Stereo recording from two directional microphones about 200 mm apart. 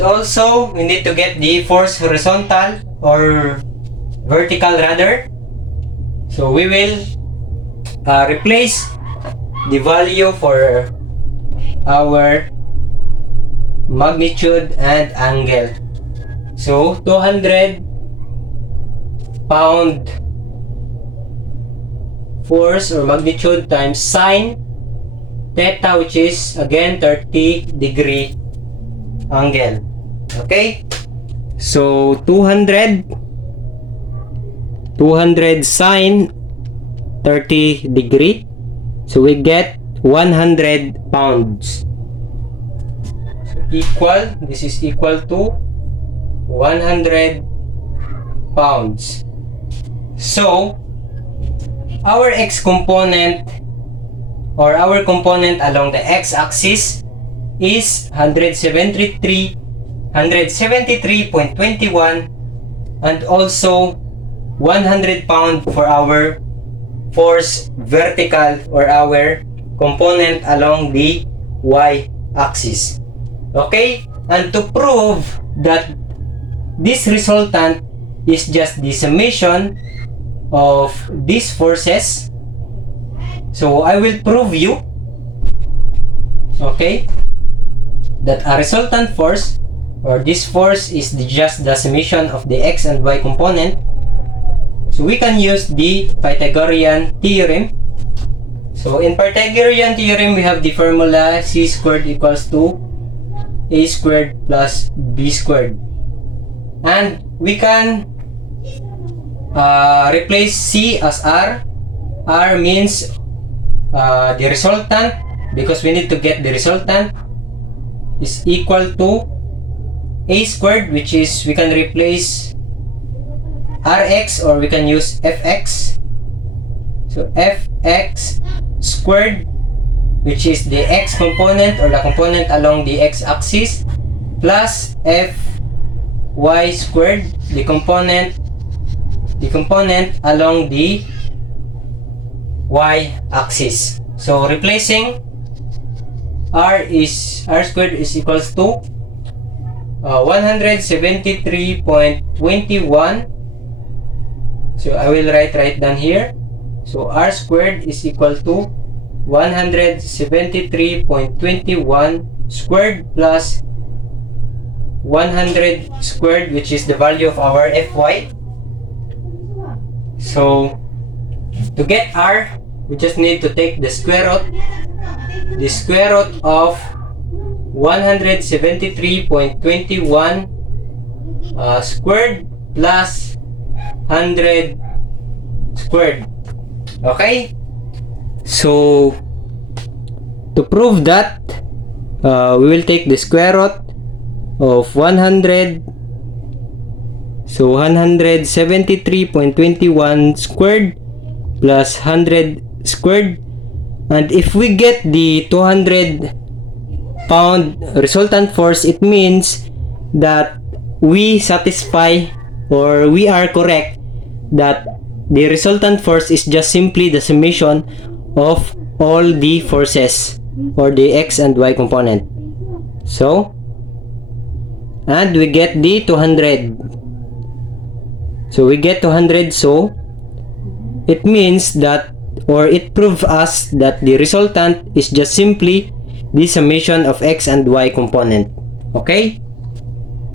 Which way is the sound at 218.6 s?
35° left (ahead or behind).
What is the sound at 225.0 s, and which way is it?
Speech, 25° left (ahead or behind).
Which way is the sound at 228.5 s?
25° left (ahead or behind).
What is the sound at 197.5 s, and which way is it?
Speech, 35° left (ahead or behind).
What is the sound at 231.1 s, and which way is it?
Speech, 30° left (ahead or behind).